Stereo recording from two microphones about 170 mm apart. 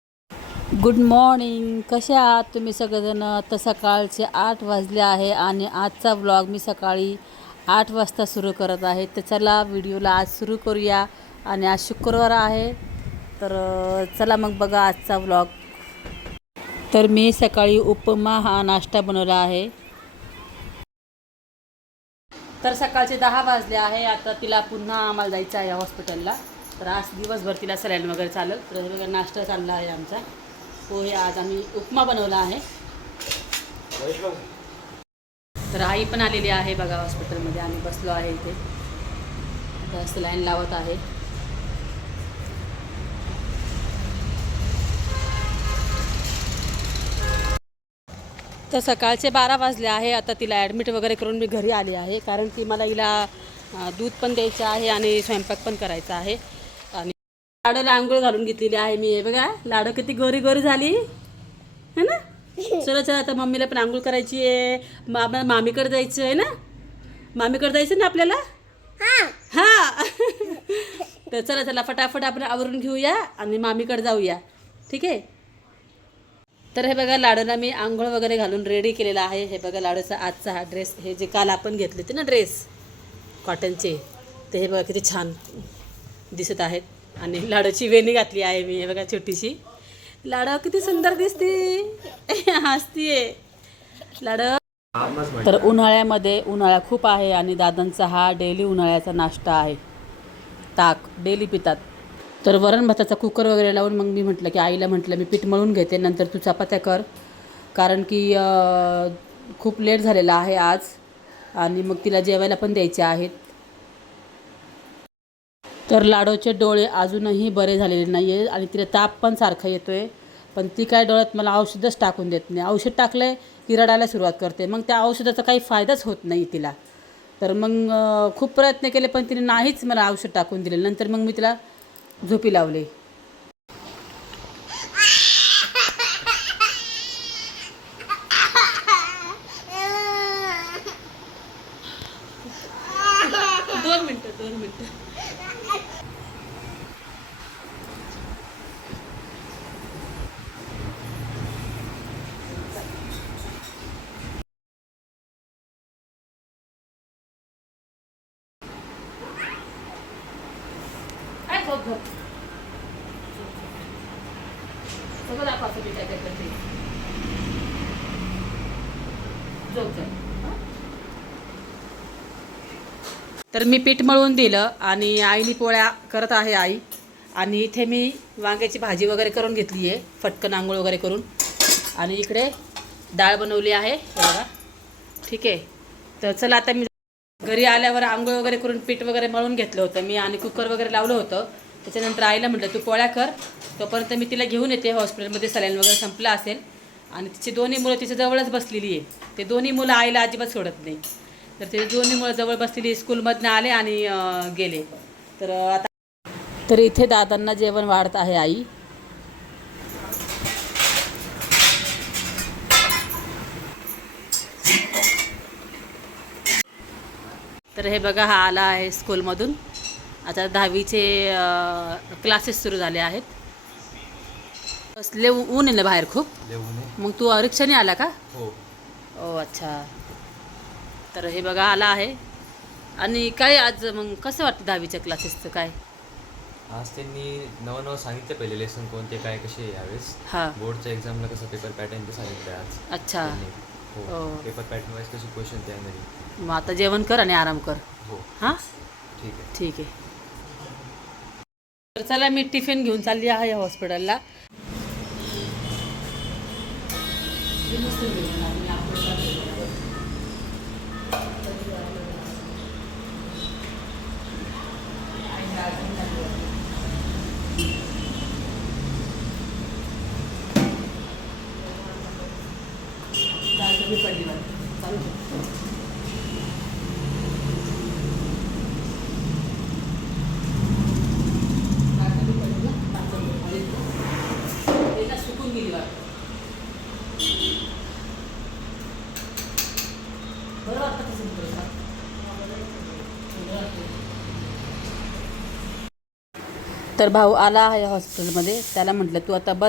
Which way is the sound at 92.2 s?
Centre (ahead or behind).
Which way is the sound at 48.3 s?
Centre (ahead or behind).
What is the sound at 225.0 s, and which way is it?
Speech, 20° right (ahead or behind).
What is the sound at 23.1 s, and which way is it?
A woman's voice, 15° right (ahead or behind).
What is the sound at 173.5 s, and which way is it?
A woman's voice, 25° right (ahead or behind).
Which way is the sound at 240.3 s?
10° right (ahead or behind).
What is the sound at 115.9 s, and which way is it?
A woman's voice, 35° left (ahead or behind).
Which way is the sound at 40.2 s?
25° left (ahead or behind).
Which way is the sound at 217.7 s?
10° right (ahead or behind).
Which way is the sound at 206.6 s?
35° left (ahead or behind).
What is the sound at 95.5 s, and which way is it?
Speech, 30° left (ahead or behind).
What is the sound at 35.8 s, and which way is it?
A woman's voice, centre (ahead or behind).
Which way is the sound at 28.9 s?
40° right (ahead or behind).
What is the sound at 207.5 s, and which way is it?
Speech, 30° left (ahead or behind).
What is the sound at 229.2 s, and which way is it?
Speech, 15° right (ahead or behind).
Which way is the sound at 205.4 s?
20° right (ahead or behind).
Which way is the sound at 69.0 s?
15° right (ahead or behind).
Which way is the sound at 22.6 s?
15° right (ahead or behind).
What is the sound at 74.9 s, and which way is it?
Speech, centre (ahead or behind).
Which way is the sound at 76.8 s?
Centre (ahead or behind).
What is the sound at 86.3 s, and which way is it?
Speech, 5° right (ahead or behind).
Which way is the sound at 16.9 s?
35° left (ahead or behind).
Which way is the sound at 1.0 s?
30° left (ahead or behind).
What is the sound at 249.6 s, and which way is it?
Speech, 15° right (ahead or behind).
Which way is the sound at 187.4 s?
Centre (ahead or behind).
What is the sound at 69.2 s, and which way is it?
Laughter, centre (ahead or behind).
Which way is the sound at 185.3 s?
10° right (ahead or behind).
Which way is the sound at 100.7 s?
25° left (ahead or behind).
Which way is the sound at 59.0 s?
25° left (ahead or behind).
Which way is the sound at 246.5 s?
10° right (ahead or behind).